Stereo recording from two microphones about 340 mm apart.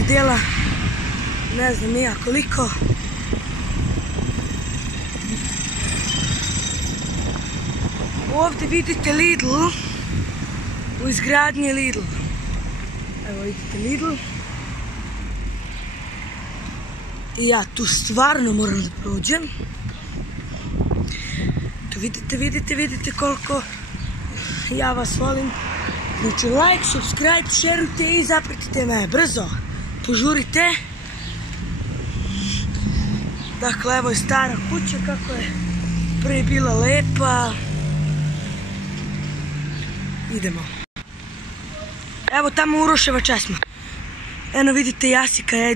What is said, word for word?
djela, ne znam nija koliko. Ovdje vidite Lidl, u izgradnji Lidl. Evo vidite Lidl. I ja tu stvarno moram da prođem. Tu vidite, vidite, vidite koliko ja vas volim. Znači like, subscribe, šerujte i zapratite me. Brzo, požurite. Dakle, evo je stara kuća kako je prije bila lepa. Idemo. Evo tamo Uroševa česma. Eno vidite Jasika,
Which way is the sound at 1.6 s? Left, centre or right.
Centre.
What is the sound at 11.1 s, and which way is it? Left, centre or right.
Speech, centre.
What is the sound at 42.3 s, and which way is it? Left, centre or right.
Speech, centre.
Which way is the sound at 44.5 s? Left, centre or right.
Centre.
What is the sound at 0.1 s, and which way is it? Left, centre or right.
Speech, centre.